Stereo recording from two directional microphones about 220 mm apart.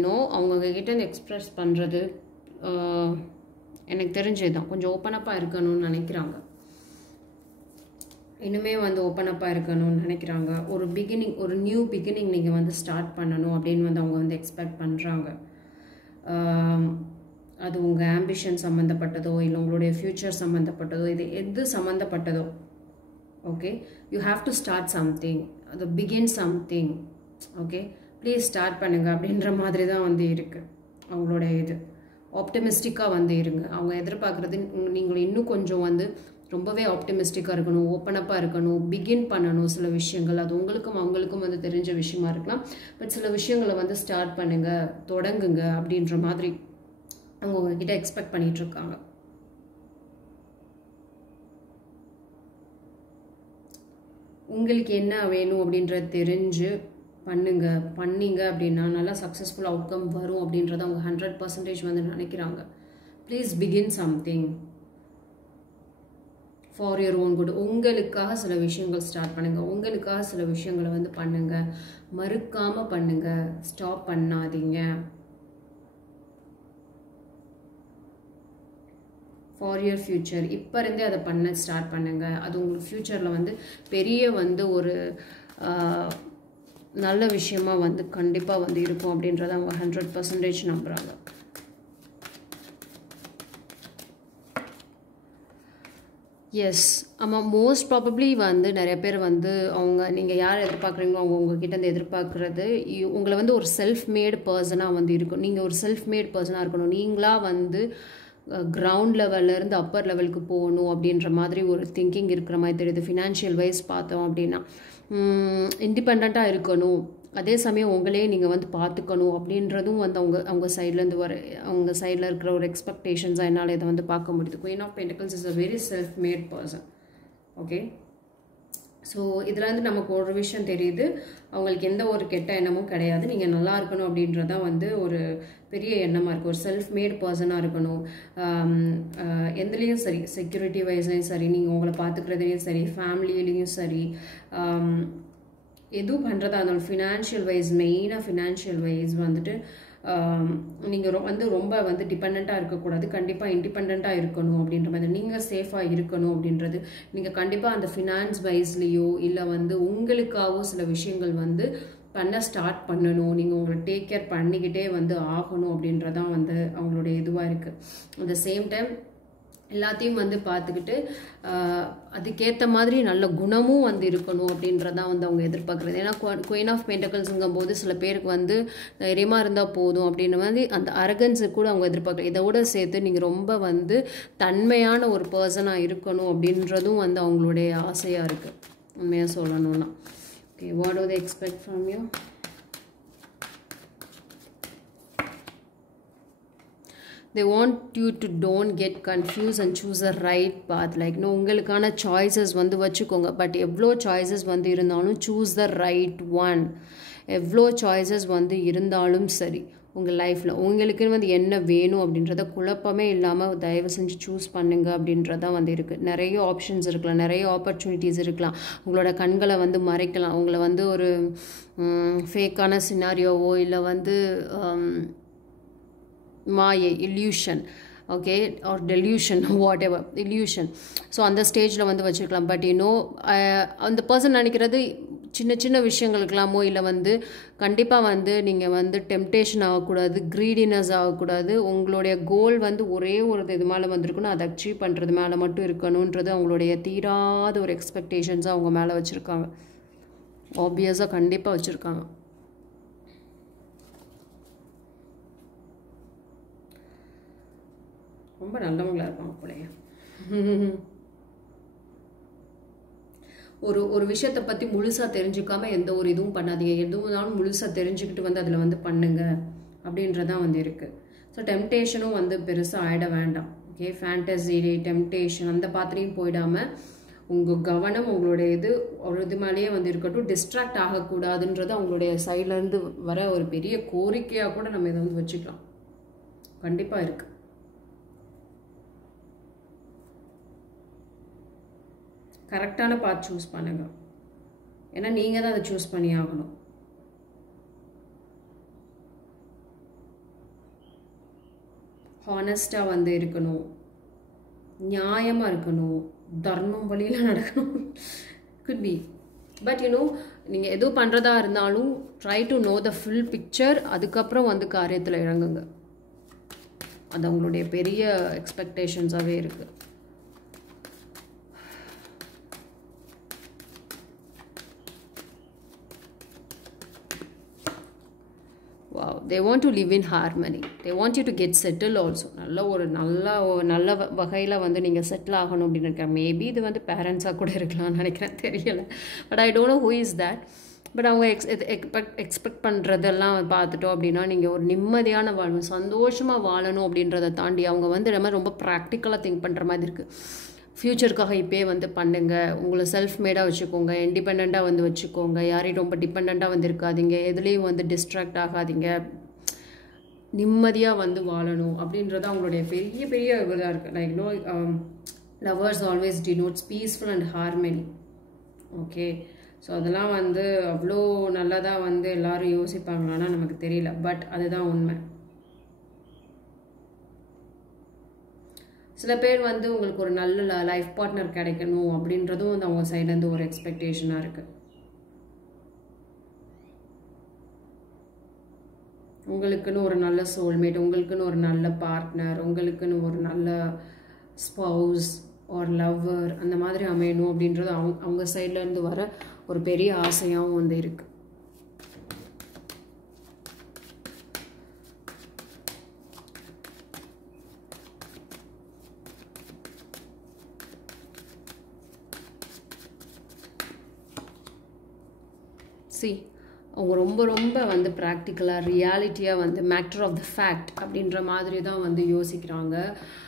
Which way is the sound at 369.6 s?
45° left (ahead or behind).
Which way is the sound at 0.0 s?
45° left (ahead or behind).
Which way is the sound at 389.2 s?
45° left (ahead or behind).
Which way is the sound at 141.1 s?
45° left (ahead or behind).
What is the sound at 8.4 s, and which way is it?
A woman's voice, 45° left (ahead or behind).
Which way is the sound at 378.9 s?
45° left (ahead or behind).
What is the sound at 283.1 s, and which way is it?
Speech, 35° left (ahead or behind).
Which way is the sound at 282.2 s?
15° left (ahead or behind).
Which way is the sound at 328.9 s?
45° left (ahead or behind).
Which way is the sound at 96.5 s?
45° left (ahead or behind).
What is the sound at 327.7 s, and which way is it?
Chopping, 10° left (ahead or behind).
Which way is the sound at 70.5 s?
45° left (ahead or behind).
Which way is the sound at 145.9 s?
40° left (ahead or behind).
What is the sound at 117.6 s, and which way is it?
A woman's voice, 40° left (ahead or behind).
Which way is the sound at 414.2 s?
10° left (ahead or behind).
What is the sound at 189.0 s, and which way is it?
Speech, 45° left (ahead or behind).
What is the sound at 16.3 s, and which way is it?
A woman's voice, 45° left (ahead or behind).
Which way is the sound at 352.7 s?
50° left (ahead or behind).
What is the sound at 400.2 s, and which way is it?
Speech, 55° left (ahead or behind).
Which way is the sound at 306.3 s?
45° left (ahead or behind).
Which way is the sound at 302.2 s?
45° left (ahead or behind).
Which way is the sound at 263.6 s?
45° left (ahead or behind).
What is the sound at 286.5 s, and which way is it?
Speech, 45° left (ahead or behind).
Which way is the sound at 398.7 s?
15° left (ahead or behind).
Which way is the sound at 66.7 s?
45° left (ahead or behind).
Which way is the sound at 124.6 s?
55° left (ahead or behind).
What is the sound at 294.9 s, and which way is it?
Speech, 45° left (ahead or behind).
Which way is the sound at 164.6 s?
45° left (ahead or behind).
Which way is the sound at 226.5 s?
50° left (ahead or behind).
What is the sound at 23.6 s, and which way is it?
A woman's voice, 45° left (ahead or behind).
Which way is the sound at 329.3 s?
50° left (ahead or behind).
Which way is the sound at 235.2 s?
45° left (ahead or behind).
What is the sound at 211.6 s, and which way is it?
Speech, 40° left (ahead or behind).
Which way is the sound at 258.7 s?
45° left (ahead or behind).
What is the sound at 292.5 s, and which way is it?
Speech, 45° left (ahead or behind).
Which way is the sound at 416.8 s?
45° left (ahead or behind).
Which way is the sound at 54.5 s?
45° left (ahead or behind).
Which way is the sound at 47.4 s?
45° left (ahead or behind).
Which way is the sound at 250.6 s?
45° left (ahead or behind).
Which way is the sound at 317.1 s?
45° left (ahead or behind).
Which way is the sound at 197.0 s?
50° left (ahead or behind).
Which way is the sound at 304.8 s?
45° left (ahead or behind).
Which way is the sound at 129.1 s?
45° left (ahead or behind).